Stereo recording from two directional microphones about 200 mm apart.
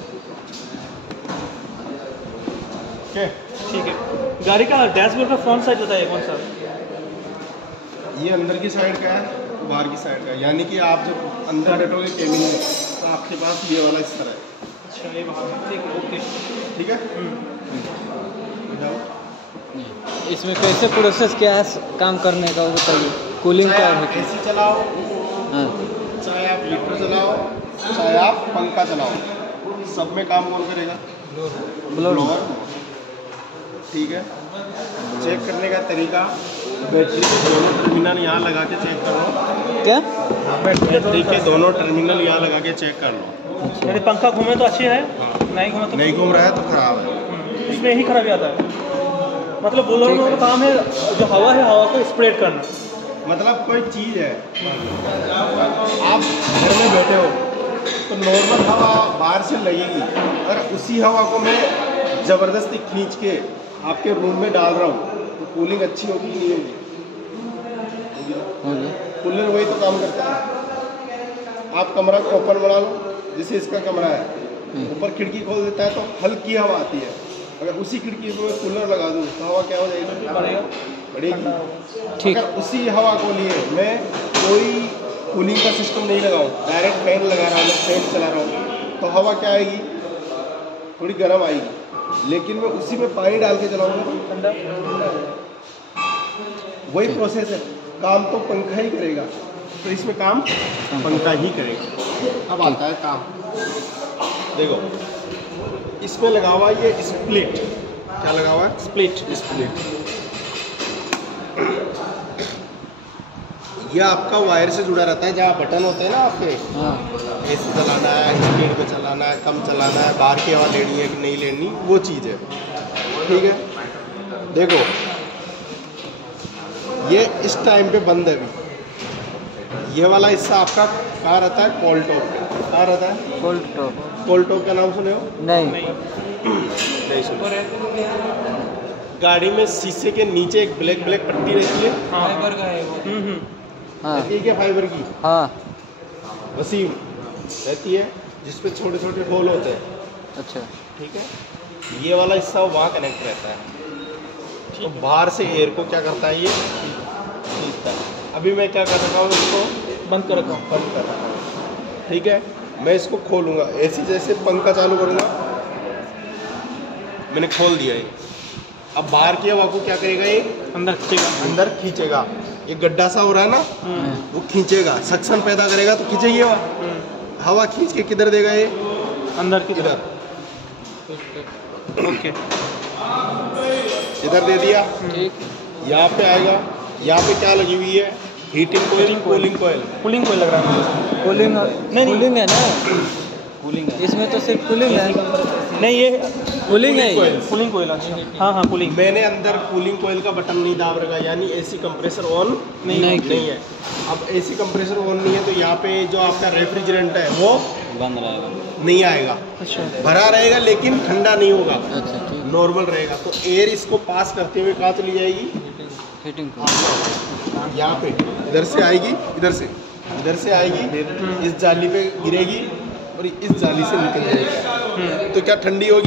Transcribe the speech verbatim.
ठीक है। गाड़ी का डैशबोर्ड का फ्रंट साइड बताइए कौन सा? ये अंदर की साइड का है, बाहर की साइड का, यानी कि आप जब अंदर बैठोगे केबिन में तो आपके पास ये वाला इस तरह है। अच्छा, ये बाहर, ठीक है, ओके, ठीक है। इसमें कैसे प्रोसेस क्या है काम करने का वो बताइए। कूलिंग का है, एसी चलाओ, हाँ, चाहे आप हीटर चलाओ, चाहे आप पंखा चलाओ, सब में काम कौन करेगा? ब्लोअर। ठीक है। चेक करने का तरीका, बैटरी के दोनों टर्मिनल यहाँ लगा के चेक कर लो। क्या? बैटरी के दोनों टर्मिनल यहाँ लगा के चेक कर लो। यदि पंखा घूमे तो अच्छी है, हाँ। नहीं घूमे तो नहीं घूम रहा है तो खराब है, इसमें ही खराबी आता है। मतलब ब्लोअर का काम है जो हवा है हवा को स्प्रेड करना। मतलब कोई चीज़ है, आप घर में बैठे हो तो नॉर्मल हवा बाहर से लगेगी, और उसी हवा को मैं ज़बरदस्ती खींच के आपके रूम में डाल रहा हूँ तो कूलिंग अच्छी होगी नहीं होगी? कूलर वही तो काम करता है। आप कमरा को ओपन बना लो, जैसे इसका कमरा है, ऊपर खिड़की खोल देता है तो हल्की हवा आती है। अगर उसी खिड़की में कूलर लगा दूँ तो हवा क्या हो जाएगी? बढ़ेगी। ठीक। अगर उसी हवा को लिए मैं कोई कूलिंग का सिस्टम नहीं लगाऊँ, डायरेक्ट फैन लगा रहा हूँ, फैन चला रहा हूँ, तो हवा क्या आएगी? थोड़ी गर्म आएगी। लेकिन मैं उसी में पानी डाल के चलाऊँगा तो ठंडा। वही प्रोसेस है, काम तो पंखा ही करेगा, तो इसमें काम पंखा ही करेगा। अब आता है काम, देखो इसमें लगा हुआ ये स्प्लिट। क्या लगा हुआ है? स्प्लिट। स्प्लिट यह आपका वायर से जुड़ा रहता है, जहाँ बटन होते हैं ना आपके, हाँ। एसी चलाना है, स्पीड पे चलाना है, कम चलाना है, बाहर की हवा लेनी है कि नहीं लेनी, वो चीज़ है। ठीक है। देखो ये इस टाइम पे बंद है अभी। ये वाला हिस्सा आपका कहाँ रहता है? Cold top. कहाँ रहता है? Cold top. कोल्ड टॉप का नाम सुने हो? नहीं नहीं सुने। गाड़ी में शीशे के नीचे एक ब्लैक ब्लैक पट्टी रहती है, फाइबर का है वो। हाँ। रहती है फाइबर की, हाँ, वसीम रहती है, जिसपे छोटे छोटे होल होते हैं। अच्छा, ठीक है। ये वाला हिस्सा वहाँ कनेक्ट रहता है, तो बाहर से एयर को क्या करता है? ये खींचता है। अभी मैं क्या कर रखा हूँ? इसको बंद कर रखा हूँ, बंद कर रखा हूँ। ठीक है। मैं इसको खोलूँगा, ऐसी जैसे पंखा चालू करूँगा, मैंने खोल दिया ये। अब बाहर की हवा को क्या करेगा? ये अंदर खींचेगा, अंदर खींचेगा। ये गड्ढा सा हो रहा है ना, वो खींचेगा, सक्शन पैदा करेगा तो खींचेगी हवा। हवा खींच के किधर देगा? ये अंदर की तरफ। ओके, इधर दे दिया, ठीक। यहाँ पे आएगा, यहाँ पे क्या लगी हुई है? हीटिंग कोयल, कूलिंग कोयल। कूलिंग कोयल लग रहा है, कूलिंग नहीं, कूलिंग है ना, कूलिंग है इसमें तो सिर्फ कूलिंग है। नहीं, ये कूलिंग है, कूलिंग कोयल। हाँ हाँ, कूलिंग। मैंने अंदर कूलिंग कोयल का बटन नहीं दाब रखा, यानी एसी कंप्रेसर ऑन नहीं, नहीं, नहीं है। अब एसी कंप्रेसर ऑन नहीं है तो यहाँ पे जो आपका रेफ्रिजरेंट है वो बंद रहेगा, नहीं आएगा। अच्छा, भरा रहेगा लेकिन ठंडा नहीं होगा। अच्छा, नॉर्मल रहेगा। तो एयर इसको पास करते हुए कहाँ चली जाएगी? हीटिंग यहाँ पे, इधर से आएगी, इधर से इधर से आएगी, इस जाली पे गिरेगी और इस जाली से निकल जाएगी। तो क्या ठंडी होगी?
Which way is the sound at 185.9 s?
50° right (ahead or behind).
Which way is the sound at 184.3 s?
45° right (ahead or behind).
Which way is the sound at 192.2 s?
15° right (ahead or behind).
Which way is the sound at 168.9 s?
55° right (ahead or behind).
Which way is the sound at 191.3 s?
15° right (ahead or behind).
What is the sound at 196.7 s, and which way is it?
Speech, 20° right (ahead or behind).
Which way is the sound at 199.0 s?
60° right (ahead or behind).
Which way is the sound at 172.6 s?
30° right (ahead or behind).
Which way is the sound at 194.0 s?
15° right (ahead or behind).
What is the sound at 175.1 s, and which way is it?
A man's voice, 65° right (ahead or behind).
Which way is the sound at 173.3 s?
55° right (ahead or behind).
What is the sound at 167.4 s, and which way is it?
A man's voice, 60° right (ahead or behind).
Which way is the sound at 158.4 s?
50° right (ahead or behind).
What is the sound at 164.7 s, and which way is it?
Speech, 45° right (ahead or behind).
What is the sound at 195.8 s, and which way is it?
Speech, 30° right (ahead or behind).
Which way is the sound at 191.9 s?
35° right (ahead or behind).